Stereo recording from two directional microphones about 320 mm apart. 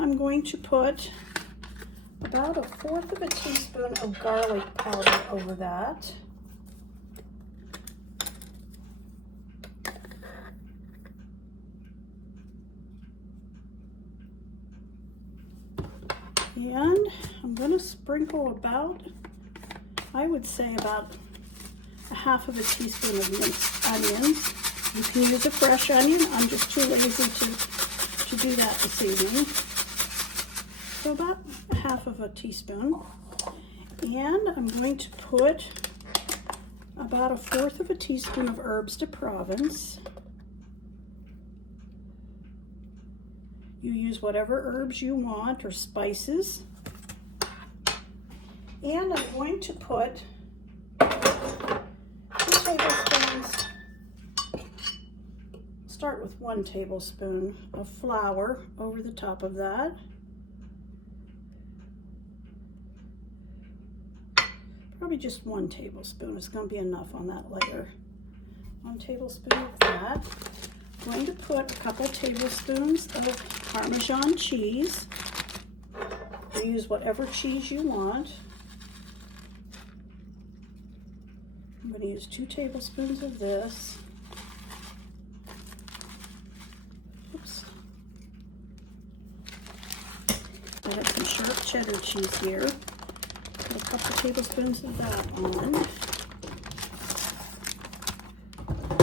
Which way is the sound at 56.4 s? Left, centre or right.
Centre.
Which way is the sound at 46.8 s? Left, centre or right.
Centre.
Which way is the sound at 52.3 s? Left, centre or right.
Centre.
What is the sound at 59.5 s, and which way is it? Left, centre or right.
Speech, centre.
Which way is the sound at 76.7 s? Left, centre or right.
Centre.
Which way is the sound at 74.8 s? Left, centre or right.
Centre.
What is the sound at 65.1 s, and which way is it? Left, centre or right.
Speech, centre.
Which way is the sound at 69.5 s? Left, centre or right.
Centre.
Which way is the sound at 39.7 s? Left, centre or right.
Centre.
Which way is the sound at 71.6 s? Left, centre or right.
Centre.